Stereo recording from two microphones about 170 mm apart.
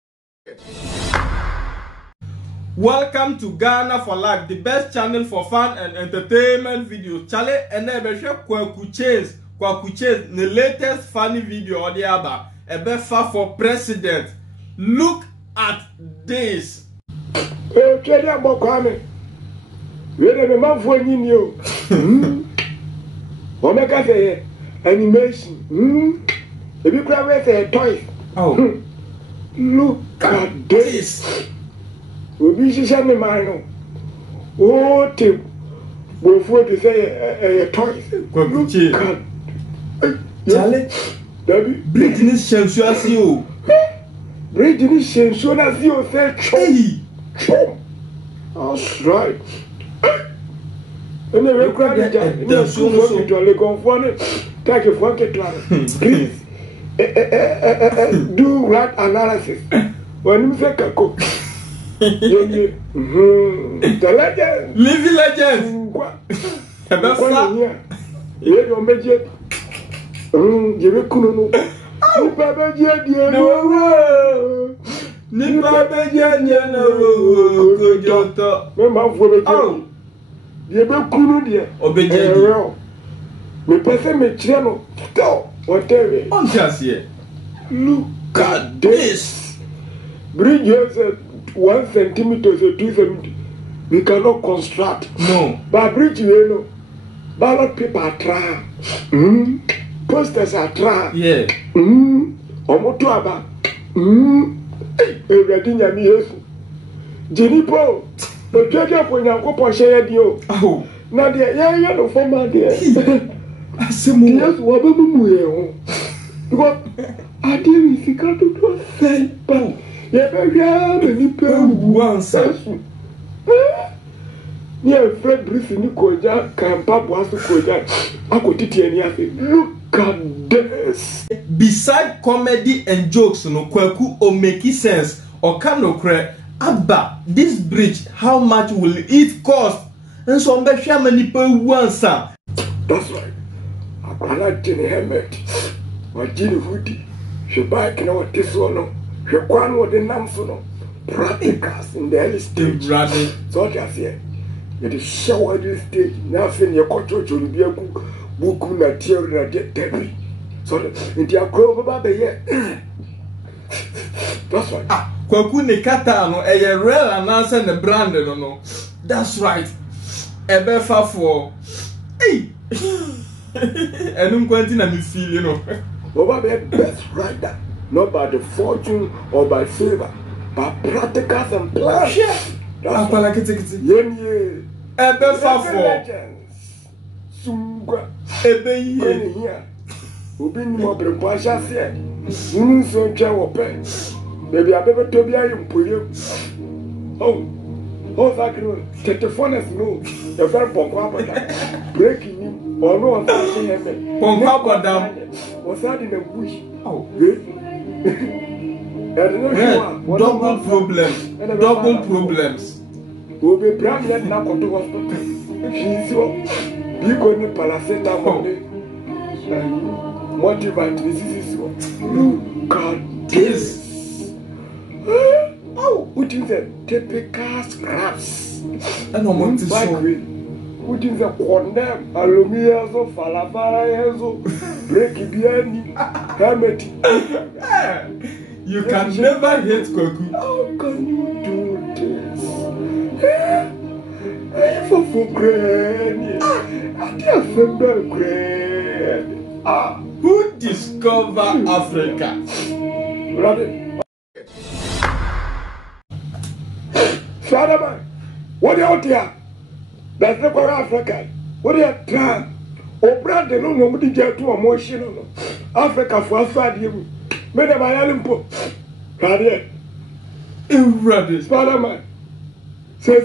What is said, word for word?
Welcome to Ghana for Life, the best channel for fun and entertainment videos. Chale, and ebe share Kwaku Chase, Kwaku Chase, the latest funny video or the other. Ebe fa for president. Look at this. Eh, chedi abo kwame. Wele me manfo nyini o. Hmm. Omeka say animation. Hmm. Ebi kura we say toys. Oh. Look at this. Obi shisha me man. Oh, tip. Before they say a toy. Look at. Charlie. Debbie. Britney sensuous you. Britney sensuous you. Hey. That's right. And the record that the soon so to le confond. Take a funky plan. Please. Do right analysis. When you say kako. Mm-hmm. The legend. Living legend. The best one. You don't make it. Hmm. You will couldn't know. Nipa beje die no. Nipa beje die no. Kojoto. Me ma fo beje. Oh. You be kunu die. Obeje die. Me pese me kire no. Stop. Whatever. On just here. Look at this. Bridge yourself. One centimeter to two centimeters, we cannot construct. No. But bridge, you know, ballot paper are trying. Hmm. Posters are trying. Yeah. Hmm. Omotuaba. Hmm. Hey, everything you need is. Jenipo. But you get when you go for share deal. Oh. Now the yeah yeah no formal there. Asimu. Yes, what be mu Because I didn't think I do say, but. Yeah, many people once. Yeah, Fred Brief in Koja, Campa was to Koja. I could tell you, look at this. Beside comedy and jokes, no Kwaku or make sense or can no cry. Abba, this bridge, how much will it cost? And so many people once. That's right. I can't Jenny Hammett. My Jenny Woody. She buy can what this one. Je crois nous de namsono practicals in the early stage. So just here, it is show early stage. Nothing your culture to be a book, book na theory na debris. So in the grow about the year. That's right. Ah, Kwaku ne kata no a real announcer the brand no no. That's right. Ebe fa for. Hey. Enum kwanti na me feel you know. Over the best rider. Not by the fortune or by favor, but practicals and plans. That's like it. Yen Ebe fafo. Sungwa. Ebe ye. Here. Obi ni mo brepo asase. Unu so twa wo pe. Baby abebe to bia yimpoye. Oh. Oh zakro. Telephones no. The very bonko abada. Breaking him. Or no one saying him. Bonko abada. Was that in the bush? Oh. Red, double problems, double problems. We'll be brand new now to hospital. She's your big only paracetamol. Multivitamin. This is what. Look at this. Oh, what is that? Typical scraps. And I'm on this one. What is that? Condemn, alumiazo, falafarazo, breaky biani, helmet. You can never hate Kwaku. How can you do this? Eh? For for granny. I didn't remember granny. Ah, who discovered Africa? Brother. Shadaman, what are you here? That's not for Africa. What are you trying? Oh, brother, no, nobody get too emotional. Africa for us, you. Made my island. Right here. In Spider-Man.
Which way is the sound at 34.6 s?
25° left (ahead or behind).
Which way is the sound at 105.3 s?
25° left (ahead or behind).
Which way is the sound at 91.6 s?
25° left (ahead or behind).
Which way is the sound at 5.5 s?
15° left (ahead or behind).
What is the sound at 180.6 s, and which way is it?
Speech, 25° left (ahead or behind).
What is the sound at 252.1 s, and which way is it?
Music, 25° left (ahead or behind).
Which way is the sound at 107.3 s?
25° left (ahead or behind).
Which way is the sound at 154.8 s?
25° left (ahead or behind).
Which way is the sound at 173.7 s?
15° left (ahead or behind).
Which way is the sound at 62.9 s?
25° left (ahead or behind).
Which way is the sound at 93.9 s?
20° left (ahead or behind).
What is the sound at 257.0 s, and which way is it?
Gasp, 20° left (ahead or behind).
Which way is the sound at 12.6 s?
10° left (ahead or behind).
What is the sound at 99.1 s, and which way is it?
A man's voice, 25° left (ahead or behind).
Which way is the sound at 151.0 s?
25° left (ahead or behind).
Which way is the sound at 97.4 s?
25° left (ahead or behind).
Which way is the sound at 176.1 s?
20° left (ahead or behind).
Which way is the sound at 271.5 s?
25° left (ahead or behind).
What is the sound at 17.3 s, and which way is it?
Speech, 25° left (ahead or behind).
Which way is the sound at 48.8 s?
25° left (ahead or behind).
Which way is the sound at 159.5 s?
25° left (ahead or behind).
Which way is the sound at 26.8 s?
20° left (ahead or behind).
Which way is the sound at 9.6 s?
15° left (ahead or behind).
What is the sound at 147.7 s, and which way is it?
Speech, 30° left (ahead or behind).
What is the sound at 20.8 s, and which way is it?
Speech, 25° left (ahead or behind).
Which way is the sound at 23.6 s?
25° left (ahead or behind).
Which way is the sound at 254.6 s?
Centre (ahead or behind).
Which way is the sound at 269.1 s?
20° left (ahead or behind).